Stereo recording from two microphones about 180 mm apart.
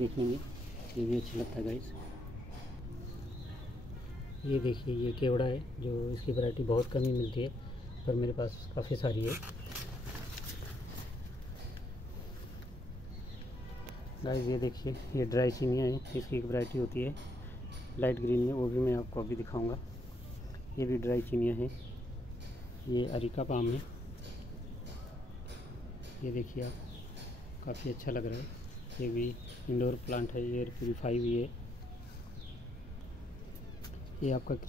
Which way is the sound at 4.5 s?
30° left (ahead or behind).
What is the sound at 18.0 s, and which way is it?
Speech, 10° left (ahead or behind).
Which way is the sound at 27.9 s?
50° left (ahead or behind).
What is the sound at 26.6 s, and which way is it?
Speech, 50° left (ahead or behind).